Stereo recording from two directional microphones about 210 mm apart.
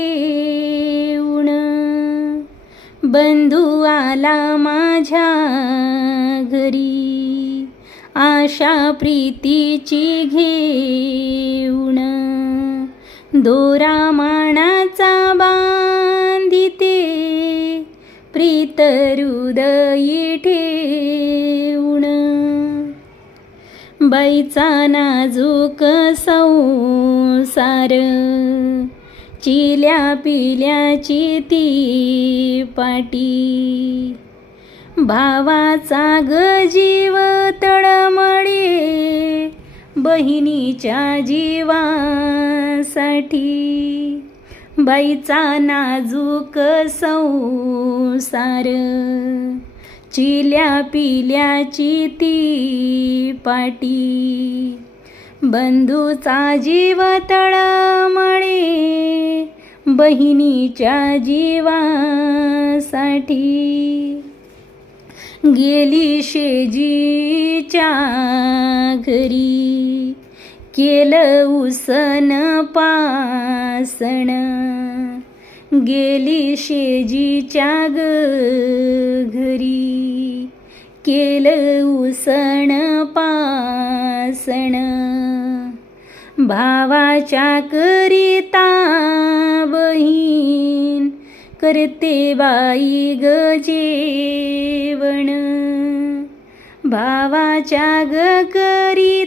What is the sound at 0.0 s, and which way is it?
Music, 15° left (ahead or behind).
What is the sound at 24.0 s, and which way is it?
Female singing, 20° left (ahead or behind).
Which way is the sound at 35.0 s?
15° left (ahead or behind).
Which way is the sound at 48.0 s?
20° left (ahead or behind).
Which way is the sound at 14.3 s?
15° left (ahead or behind).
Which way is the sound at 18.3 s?
15° left (ahead or behind).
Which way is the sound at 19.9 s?
10° left (ahead or behind).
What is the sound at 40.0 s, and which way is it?
Music, 5° left (ahead or behind).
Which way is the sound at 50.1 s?
10° left (ahead or behind).